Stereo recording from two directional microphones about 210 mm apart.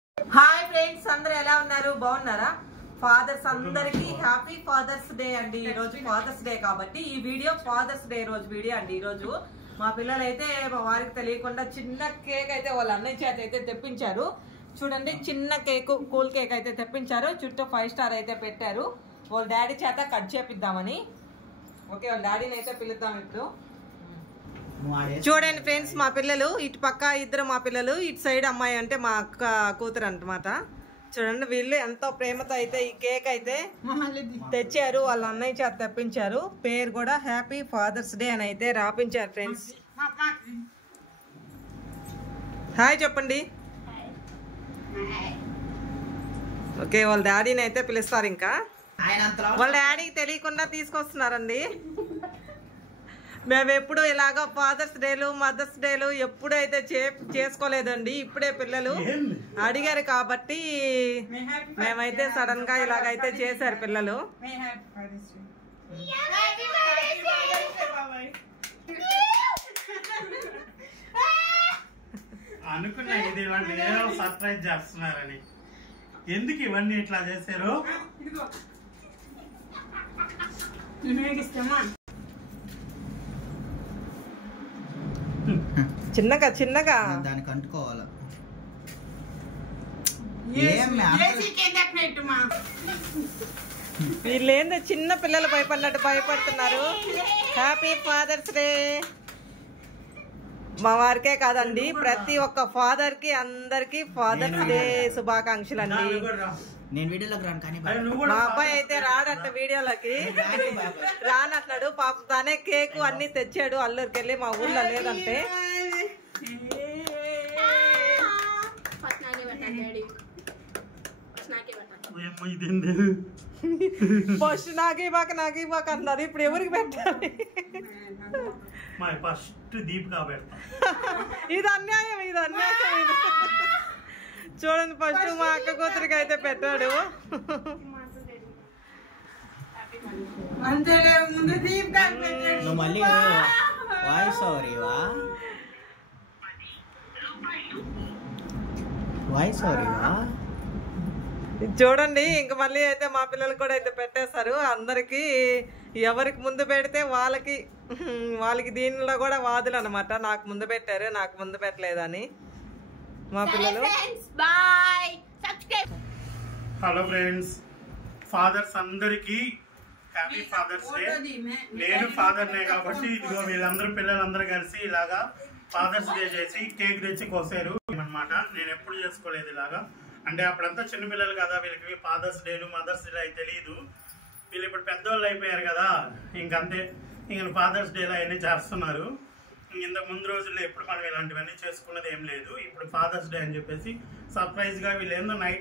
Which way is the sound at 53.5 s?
Centre (ahead or behind).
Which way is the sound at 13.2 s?
25° right (ahead or behind).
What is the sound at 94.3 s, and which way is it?
A man's voice, 5° right (ahead or behind).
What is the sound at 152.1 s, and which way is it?
Speech, centre (ahead or behind).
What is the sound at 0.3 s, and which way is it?
A woman's voice, 10° left (ahead or behind).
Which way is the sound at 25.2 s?
5° left (ahead or behind).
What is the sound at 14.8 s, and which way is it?
A woman's voice, 20° left (ahead or behind).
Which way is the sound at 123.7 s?
5° right (ahead or behind).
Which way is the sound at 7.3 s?
10° left (ahead or behind).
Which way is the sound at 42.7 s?
Centre (ahead or behind).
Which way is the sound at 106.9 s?
40° left (ahead or behind).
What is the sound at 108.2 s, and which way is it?
A woman's voice, 5° right (ahead or behind).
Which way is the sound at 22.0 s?
25° left (ahead or behind).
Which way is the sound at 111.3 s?
5° right (ahead or behind).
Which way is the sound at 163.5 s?
20° right (ahead or behind).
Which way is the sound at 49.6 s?
5° left (ahead or behind).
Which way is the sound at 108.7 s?
5° right (ahead or behind).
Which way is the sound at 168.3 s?
5° left (ahead or behind).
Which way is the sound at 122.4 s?
5° right (ahead or behind).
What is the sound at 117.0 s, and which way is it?
Hands, 25° right (ahead or behind).